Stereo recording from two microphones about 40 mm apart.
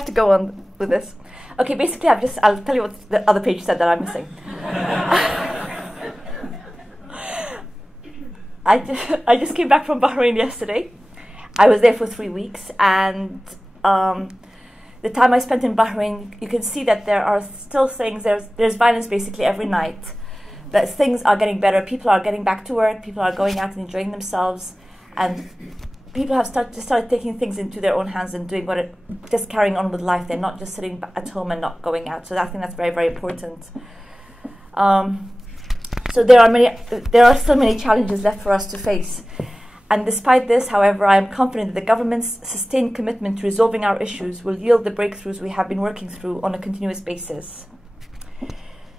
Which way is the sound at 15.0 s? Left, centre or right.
Centre.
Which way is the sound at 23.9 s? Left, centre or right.
Centre.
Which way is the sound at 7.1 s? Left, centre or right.
Right.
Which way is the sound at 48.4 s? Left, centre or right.
Centre.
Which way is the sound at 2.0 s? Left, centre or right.
Centre.